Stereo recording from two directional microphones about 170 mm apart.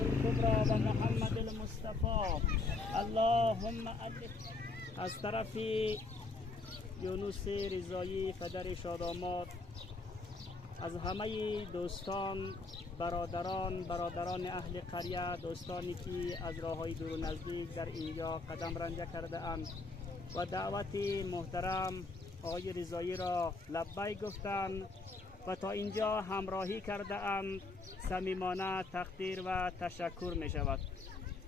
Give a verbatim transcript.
الكبرى ومحمد المصطفى اللهم ألف. از طرف یونس رضایی پدر شادامات، از همه دوستان، برادران برادران اهل قریه، دوستانی که از راههای دور و نزدیک در اینجا قدم رنجه کرده اند و دعوت محترم آقای رضایی را لبیک گفتند و تا اینجا همراهی کرده اند، صمیمانه تقدیر و تشکر می شود.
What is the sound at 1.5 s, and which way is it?
Speech, 35° right (ahead or behind).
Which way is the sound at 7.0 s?
30° left (ahead or behind).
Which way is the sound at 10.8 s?
25° left (ahead or behind).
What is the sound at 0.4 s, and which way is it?
Speech, 45° right (ahead or behind).